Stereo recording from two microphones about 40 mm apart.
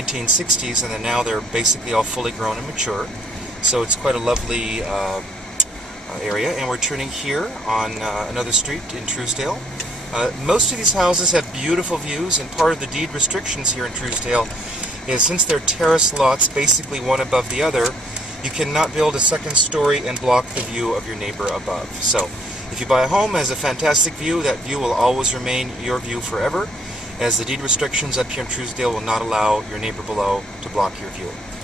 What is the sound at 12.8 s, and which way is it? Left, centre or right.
Speech, centre.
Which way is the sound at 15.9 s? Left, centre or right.
Centre.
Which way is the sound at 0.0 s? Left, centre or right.
Centre.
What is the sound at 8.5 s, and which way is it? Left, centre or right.
Speech, centre.